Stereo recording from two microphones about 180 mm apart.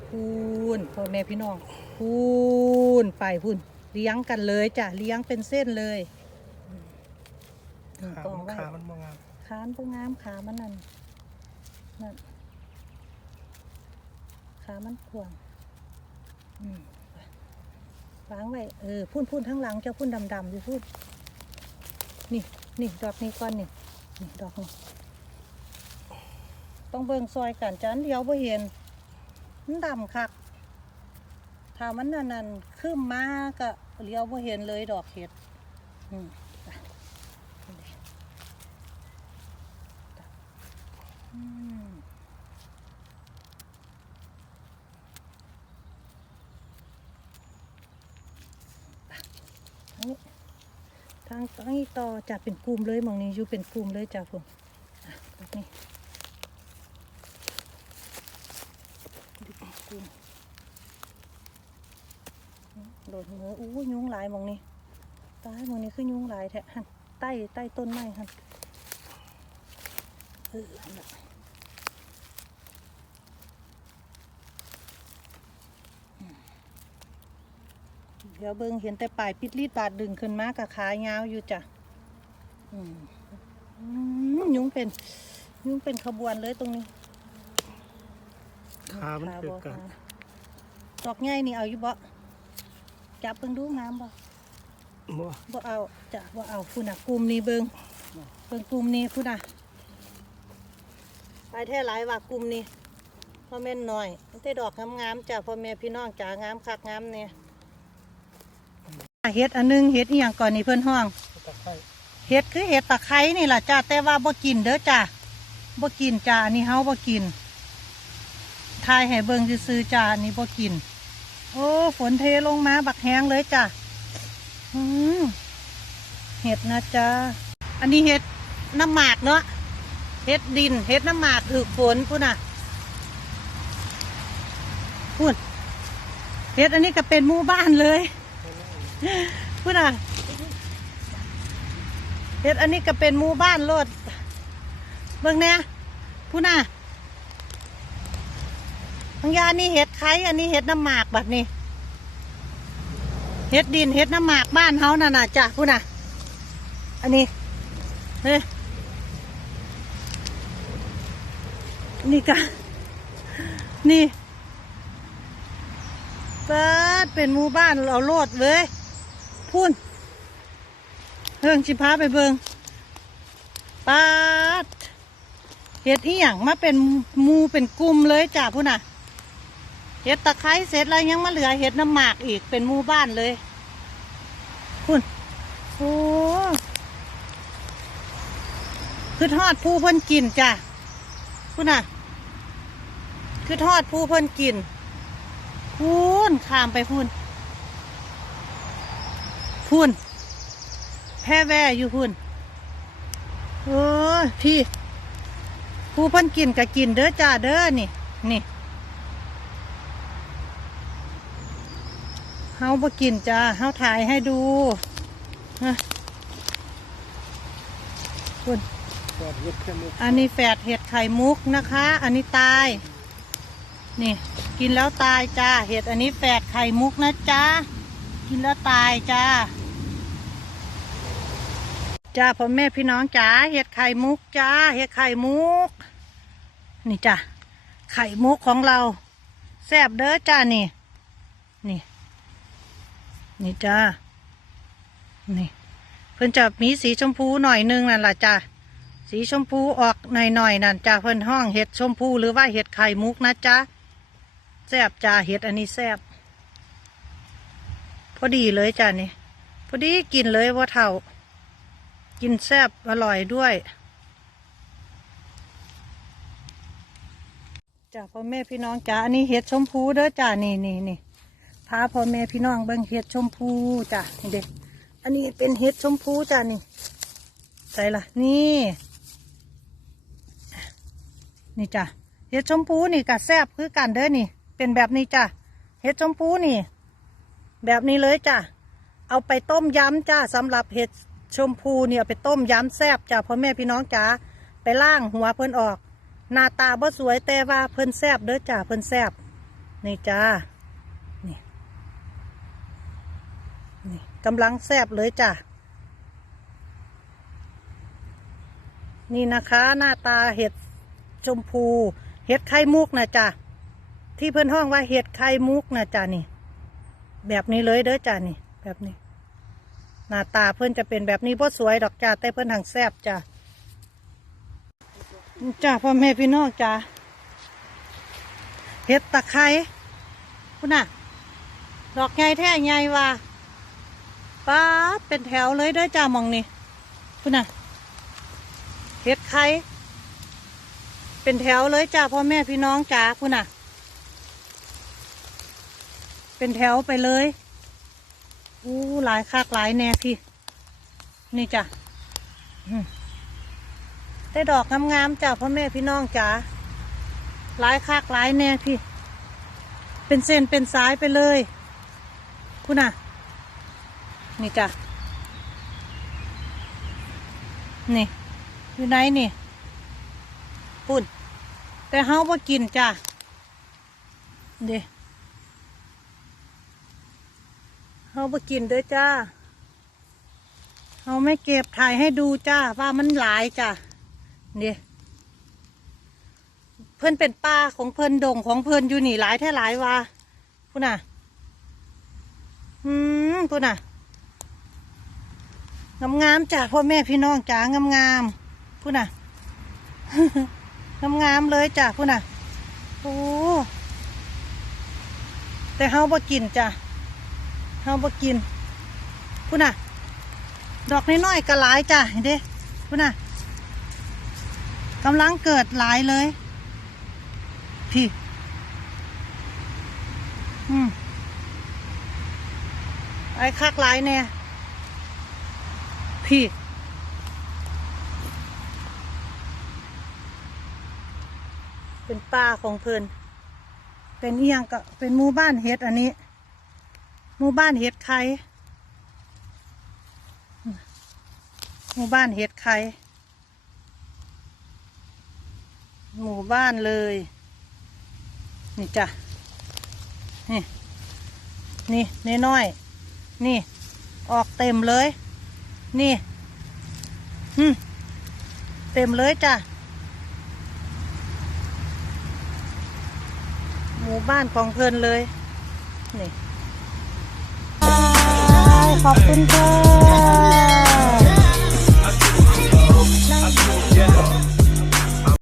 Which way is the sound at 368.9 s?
Centre (ahead or behind).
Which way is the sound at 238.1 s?
5° left (ahead or behind).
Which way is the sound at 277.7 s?
5° right (ahead or behind).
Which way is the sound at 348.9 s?
5° right (ahead or behind).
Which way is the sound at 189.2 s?
10° right (ahead or behind).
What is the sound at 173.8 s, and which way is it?
Speech, centre (ahead or behind).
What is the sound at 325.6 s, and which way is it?
Speech, 5° right (ahead or behind).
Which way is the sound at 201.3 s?
Centre (ahead or behind).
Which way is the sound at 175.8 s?
Centre (ahead or behind).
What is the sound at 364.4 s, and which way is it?
Speech, centre (ahead or behind).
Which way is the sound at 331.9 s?
Centre (ahead or behind).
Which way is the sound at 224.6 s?
Centre (ahead or behind).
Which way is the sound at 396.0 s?
Centre (ahead or behind).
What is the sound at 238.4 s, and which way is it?
Speech, 10° right (ahead or behind).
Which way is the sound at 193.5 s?
5° right (ahead or behind).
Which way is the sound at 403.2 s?
Centre (ahead or behind).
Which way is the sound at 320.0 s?
10° right (ahead or behind).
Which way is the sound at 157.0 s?
15° right (ahead or behind).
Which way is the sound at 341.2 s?
5° right (ahead or behind).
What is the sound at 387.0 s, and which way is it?
Speech, centre (ahead or behind).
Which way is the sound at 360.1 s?
10° right (ahead or behind).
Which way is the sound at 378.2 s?
10° right (ahead or behind).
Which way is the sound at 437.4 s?
10° right (ahead or behind).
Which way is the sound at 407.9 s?
10° right (ahead or behind).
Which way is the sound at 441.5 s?
10° right (ahead or behind).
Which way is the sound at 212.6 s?
5° left (ahead or behind).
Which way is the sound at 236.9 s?
10° right (ahead or behind).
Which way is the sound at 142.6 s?
5° right (ahead or behind).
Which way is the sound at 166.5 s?
5° right (ahead or behind).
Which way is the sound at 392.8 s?
5° right (ahead or behind).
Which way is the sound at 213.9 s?
Centre (ahead or behind).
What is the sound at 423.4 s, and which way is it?
Speech, centre (ahead or behind).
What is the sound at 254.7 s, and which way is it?
Speech, 5° right (ahead or behind).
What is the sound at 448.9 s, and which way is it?
Speech, centre (ahead or behind).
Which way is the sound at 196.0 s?
5° right (ahead or behind).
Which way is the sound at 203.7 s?
20° right (ahead or behind).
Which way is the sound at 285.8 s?
10° right (ahead or behind).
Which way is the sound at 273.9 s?
10° right (ahead or behind).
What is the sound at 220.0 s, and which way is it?
Speech, centre (ahead or behind).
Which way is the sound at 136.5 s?
15° right (ahead or behind).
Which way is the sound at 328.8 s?
10° right (ahead or behind).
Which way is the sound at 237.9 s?
5° right (ahead or behind).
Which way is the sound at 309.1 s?
10° right (ahead or behind).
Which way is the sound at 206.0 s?
Centre (ahead or behind).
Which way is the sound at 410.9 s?
Centre (ahead or behind).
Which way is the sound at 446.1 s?
5° left (ahead or behind).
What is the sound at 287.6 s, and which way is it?
A woman's voice, 10° right (ahead or behind).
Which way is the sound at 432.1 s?
10° right (ahead or behind).